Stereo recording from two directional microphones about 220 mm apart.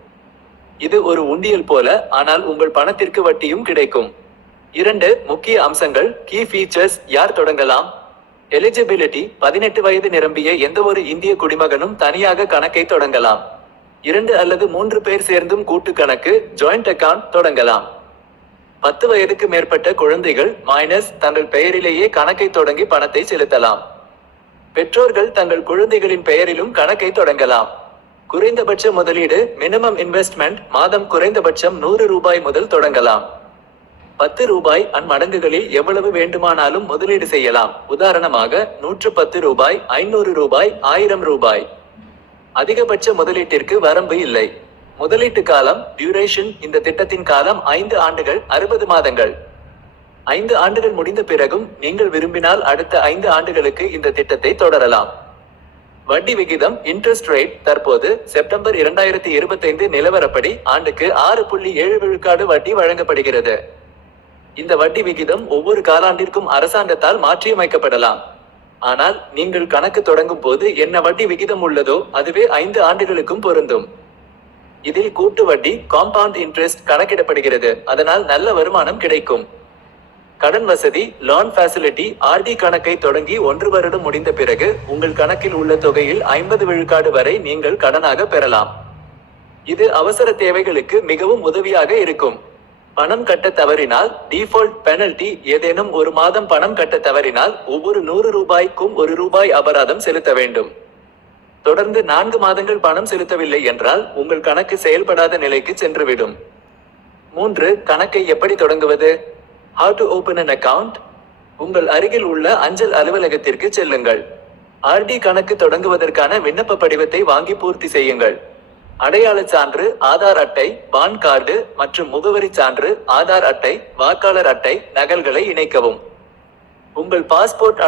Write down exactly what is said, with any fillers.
இது ஒரு உண்டியல் போல, ஆனால் உங்கள் பணத்திற்கு வட்டியும் கிடைக்கும். இரண்டு முக்கிய அம்சங்கள், கீ ஃபீச்சர்ஸ். யார் தொடங்கலாம்? எலிஜிபிலிட்டி. பதினெட்டு வயது நிரம்பிய எந்த ஒரு இந்திய குடிமகனும் தனியாக கணக்கை தொடங்கலாம். இரண்டு அல்லது மூன்று பேர் சேர்ந்தும் கூட்டு கணக்கு, ஜாயிண்ட் அக்கவுண்ட் தொடங்கலாம். பத்து வயதுக்கு மேற்பட்ட குழந்தைகள் மைனஸ் தங்கள் பெயரிலேயே கணக்கை தொடங்கி பணத்தை செலுத்தலாம். பெற்றோர்கள் தங்கள் குழந்தைகளின் பெயரிலும் கணக்கை தொடங்கலாம். குறைந்தபட்ச முதலீடு மினிமம் இன்வெஸ்ட்மெண்ட் மாதம் குறைந்தபட்சம் நூறு ரூபாய் முதல் தொடங்கலாம். பத்து ரூபாய் அன்மடங்குகளில் எவ்வளவு வேண்டுமானாலும் முதலீடு செய்யலாம். உதாரணமாக நூற்று பத்து ரூபாய், ஐநூறு ரூபாய், ஆயிரம் ரூபாய். அதிகபட்ச முதலீட்டிற்கு வரம்பு இல்லை. முதலீட்டு காலம் டியூரேஷன். இந்த திட்டத்தின் காலம் ஐந்து ஆண்டுகள், அறுபது மாதங்கள். ஐந்து ஆண்டுகள் முடிந்த பிறகும் நீங்கள் விரும்பினால் அடுத்த ஐந்து ஆண்டுகளுக்கு இந்த திட்டத்தை தொடரலாம். வட்டி விகிதம் இன்ட்ரெஸ்ட் ரேட். தற்போது செப்டம்பர் இரண்டாயிரத்தி இருபத்தி ஐந்து நிலவரப்படி ஆண்டுக்கு ஆறு புள்ளி ஏழு விழுக்காடு வட்டி வழங்கப்படுகிறது. இந்த வட்டி விகிதம் ஒவ்வொரு காலாண்டிற்கும் அரசாங்கத்தால் மாற்றியமைக்கப்படலாம். ஆனால் நீங்கள் கணக்கு தொடங்கும் போது என்ன வட்டி விகிதம் உள்ளதோ அதுவே ஐந்து ஆண்டுகளுக்கும் பொருந்தும். இதில் கூட்டு வட்டி காம்பவுண்ட் இன்ட்ரெஸ்ட் கணக்கிடப்படுகிறது. அதனால் நல்ல வருமானம் கிடைக்கும். கடன் வசதி லோன் ஃபெசிலிட்டி. ஆர்டி கணக்கை தொடங்கி ஒன்று வருடம் முடிந்த பிறகு உங்கள் கணக்கில் உள்ள தொகையில் ஐம்பது விழுக்காடு வரை நீங்கள் கடனாக பெறலாம். இது அவசர தேவைகளுக்கு மிகவும் உதவியாக இருக்கும். பணம் கட்ட தவறினால் டிஃபால்ட் பெனல்டி. ஏதேனும் ஒரு மாதம் பணம் கட்ட தவறினால் ஒவ்வொரு நூறு ரூபாய்க்கும் ஒரு ரூபாய் அபராதம் செலுத்த வேண்டும். தொடர்ந்து நான்கு மாதங்கள் பணம் செலுத்தவில்லை என்றால் உங்கள் கணக்கு செயல்படாத நிலைக்கு சென்றுவிடும். மூன்று கணக்கை எப்படி தொடங்குவது? How to open an account? உங்கள் அருகில் உள்ள அஞ்சல் அலுவலகத்திற்கு செல்லுங்கள். ஆர்டி கணக்கு தொடங்குவதற்கான விண்ணப்ப படிவத்தை வாங்கி பூர்த்தி செய்யுங்கள். அடையாள சான்று, ஆதார் அட்டை, பான் கார்டு மற்றும் முகவரி சான்று, ஆதார் அட்டை, வாக்காளர் அட்டை நகல்களை இணைக்கவும். உங்கள் பாஸ்போர்ட்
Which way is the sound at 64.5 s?
25° right (ahead or behind).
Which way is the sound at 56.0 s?
25° right (ahead or behind).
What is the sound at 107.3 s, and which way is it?
A man's voice, 25° right (ahead or behind).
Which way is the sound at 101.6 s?
25° right (ahead or behind).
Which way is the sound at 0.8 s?
30° right (ahead or behind).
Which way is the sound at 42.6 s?
25° right (ahead or behind).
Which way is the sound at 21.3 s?
20° right (ahead or behind).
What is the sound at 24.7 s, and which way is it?
A man's voice, 25° right (ahead or behind).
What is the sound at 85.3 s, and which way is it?
A man's voice, 25° right (ahead or behind).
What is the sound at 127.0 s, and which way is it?
A man's voice, 25° right (ahead or behind).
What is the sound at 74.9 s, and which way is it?
A man's voice, 25° right (ahead or behind).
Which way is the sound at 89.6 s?
25° right (ahead or behind).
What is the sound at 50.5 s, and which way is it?
A man's voice, 25° right (ahead or behind).